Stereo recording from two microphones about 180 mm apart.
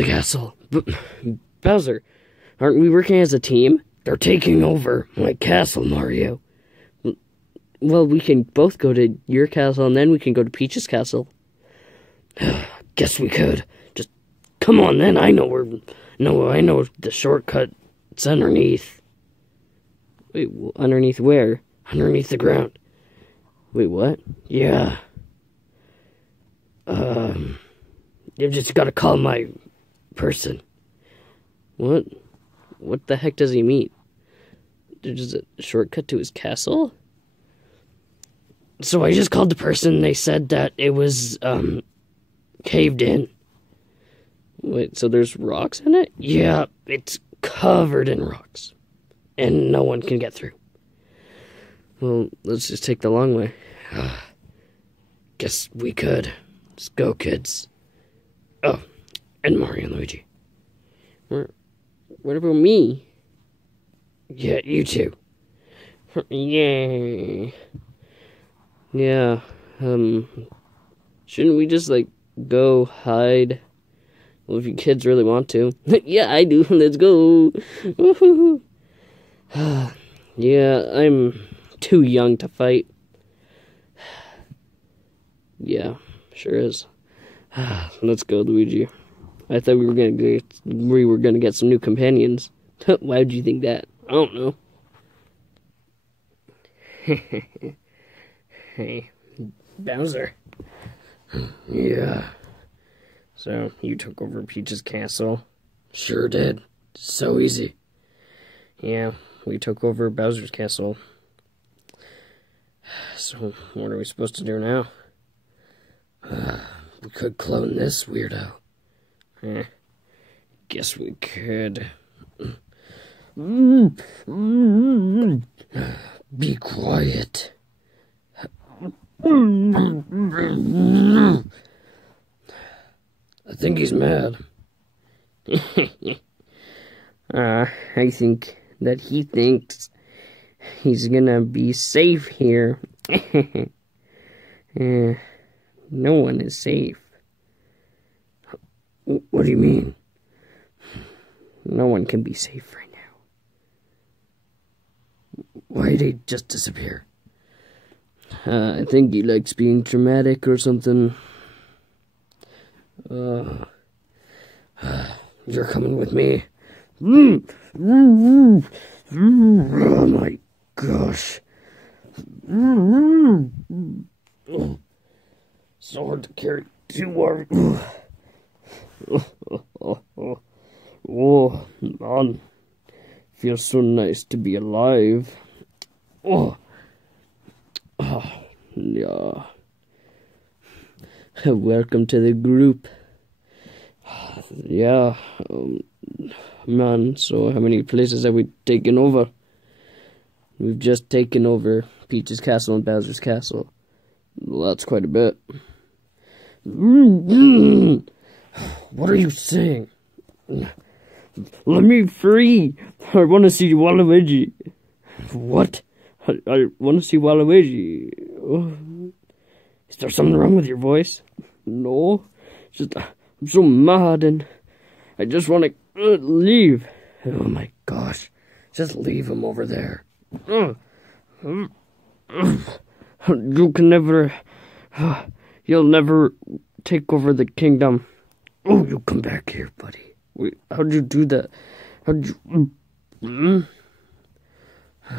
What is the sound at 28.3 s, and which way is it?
Speech, 10° left (ahead or behind).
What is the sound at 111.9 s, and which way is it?
Gasp, 25° right (ahead or behind).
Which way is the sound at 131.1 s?
25° right (ahead or behind).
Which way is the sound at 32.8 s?
Centre (ahead or behind).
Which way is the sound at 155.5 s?
20° right (ahead or behind).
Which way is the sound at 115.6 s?
25° right (ahead or behind).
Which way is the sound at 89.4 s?
5° right (ahead or behind).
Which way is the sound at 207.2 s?
25° right (ahead or behind).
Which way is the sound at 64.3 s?
Centre (ahead or behind).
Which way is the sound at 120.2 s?
35° right (ahead or behind).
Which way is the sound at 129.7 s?
25° right (ahead or behind).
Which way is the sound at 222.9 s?
10° right (ahead or behind).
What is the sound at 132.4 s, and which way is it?
Sneeze, 30° right (ahead or behind).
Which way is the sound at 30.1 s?
10° left (ahead or behind).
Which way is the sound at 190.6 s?
35° right (ahead or behind).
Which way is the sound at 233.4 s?
5° right (ahead or behind).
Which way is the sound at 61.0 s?
5° right (ahead or behind).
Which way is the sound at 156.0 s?
20° right (ahead or behind).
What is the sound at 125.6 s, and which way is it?
Speech, 25° right (ahead or behind).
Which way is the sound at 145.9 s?
20° right (ahead or behind).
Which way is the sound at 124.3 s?
15° right (ahead or behind).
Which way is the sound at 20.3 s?
5° left (ahead or behind).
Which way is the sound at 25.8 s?
10° left (ahead or behind).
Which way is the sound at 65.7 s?
Centre (ahead or behind).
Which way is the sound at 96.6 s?
10° right (ahead or behind).